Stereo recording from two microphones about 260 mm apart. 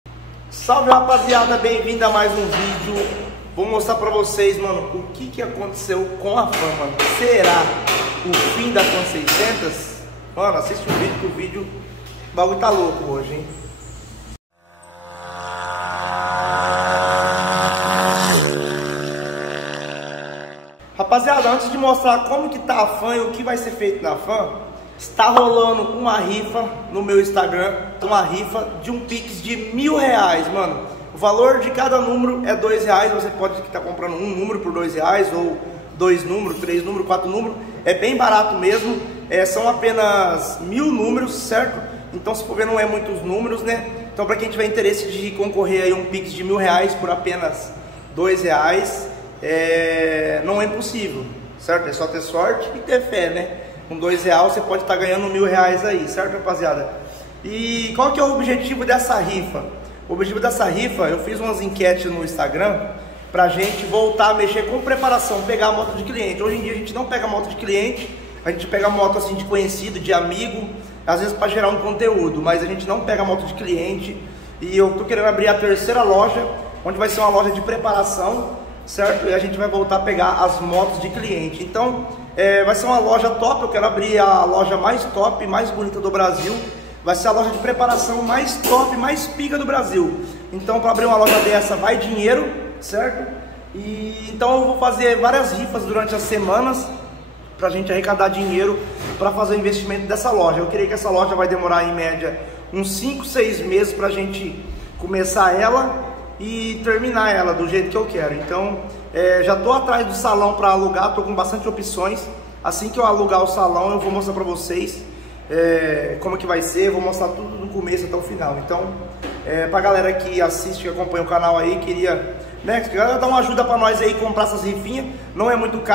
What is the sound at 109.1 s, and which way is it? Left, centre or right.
Speech, centre.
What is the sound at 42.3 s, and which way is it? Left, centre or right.
A man's voice, centre.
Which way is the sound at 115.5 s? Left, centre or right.
Centre.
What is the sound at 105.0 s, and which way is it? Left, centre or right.
Speech, centre.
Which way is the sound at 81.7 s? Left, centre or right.
Centre.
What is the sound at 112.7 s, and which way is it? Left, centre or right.
Speech, centre.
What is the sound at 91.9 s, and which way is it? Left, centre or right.
A man's voice, centre.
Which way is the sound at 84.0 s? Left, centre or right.
Centre.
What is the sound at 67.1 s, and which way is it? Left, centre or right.
A man's voice, centre.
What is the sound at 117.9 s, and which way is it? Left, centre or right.
A man's voice, centre.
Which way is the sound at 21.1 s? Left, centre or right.
Centre.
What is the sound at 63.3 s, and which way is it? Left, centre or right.
A man's voice, centre.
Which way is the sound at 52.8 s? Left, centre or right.
Centre.